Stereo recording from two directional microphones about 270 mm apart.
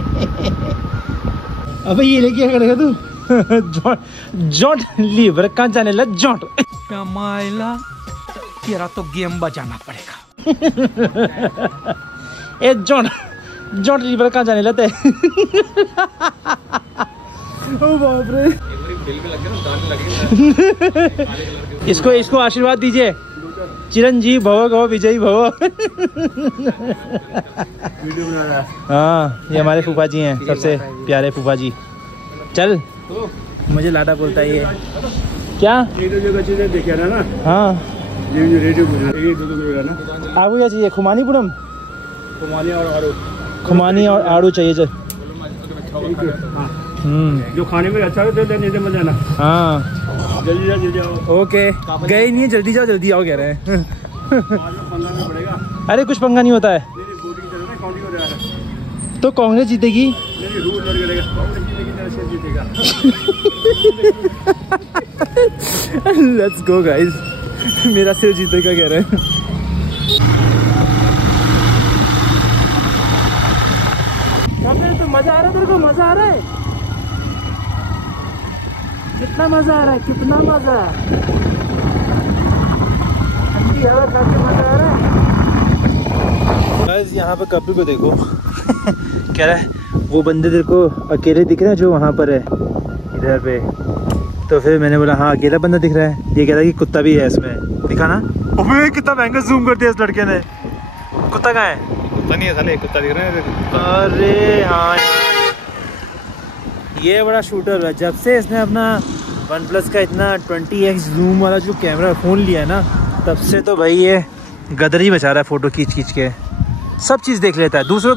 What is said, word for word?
अब ये क्या करेगा तू? जॉट लीवर कहाँ जाने लग जॉट माइला तेरा तो गेम बजाना पड़ेगा। ए जॉट जॉट लीवर कहाँ जाने लगते? ओ बाप रे इसको इसको आशीर्वाद दीजिए, चिरंजीव भव गो विजयी भव। हाँ ये हमारे फूफा जी हैं, सबसे प्यारे फूफा जी। चल मुझे लाडा बोलता है ये क्या देखा ना? हाँ आपको क्या चाहिए? खुमानी पूनम, खुमानी और आड़ू, खुमानी और आड़ू चाहिए। चल हम्म जो खाने में अच्छा होता है मत जाना। हाँ जल्दी जाओ जल्दी जाओ। ओके गए नहीं है, जल्दी जाओ जल्दी आओ कह रहे हैं। अरे कुछ पंगा नहीं होता है तो कांग्रेस जीतेगी। लेट्स गो गाइस, मेरा सिर जीतेगा कह रहे हैं। तो मजा आ रहा है तेरे को? मजा आ रहा है? कितना मजा आ रहा है? कितना मजा? ठंडी हवा खा के मजा आ रहा है। गाइस यहाँ पर कपिल को देखो कह रहा है वो बंदे तेरे को अकेले दिख रहे हैं जो वहाँ पर है इधर पे। तो फिर मैंने बोला हाँ अकेला बंदा दिख रहा है। ये कह रहा है कि कुत्ता भी है इसमें, दिखाना। ओए कितना महंगा जूम कर दिया इस लड़के ने। कुत्ता कहाँ है? कुत्ता नहीं है साले, कुत्ता दिख रहा है। अरे हाँ ये बड़ा शूटर है। जब से इसने अपना वन प्लस का इतना ट्वेंटी एक्स जूम वाला जो कैमरा फ़ोन लिया है ना, तब से तो भाई ये गदर ही बचा रहा है, फ़ोटो खींच खींच के सब चीज़ देख लेता है। दूसरों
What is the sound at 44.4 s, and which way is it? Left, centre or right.
Speech, centre.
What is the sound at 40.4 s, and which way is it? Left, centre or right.
Speech, centre.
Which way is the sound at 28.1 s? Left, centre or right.
Centre.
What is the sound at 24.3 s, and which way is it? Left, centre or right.
Speech, centre.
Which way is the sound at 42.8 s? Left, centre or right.
Centre.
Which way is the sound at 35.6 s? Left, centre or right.
Centre.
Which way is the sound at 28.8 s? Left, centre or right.
Centre.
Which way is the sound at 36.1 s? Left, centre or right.
Centre.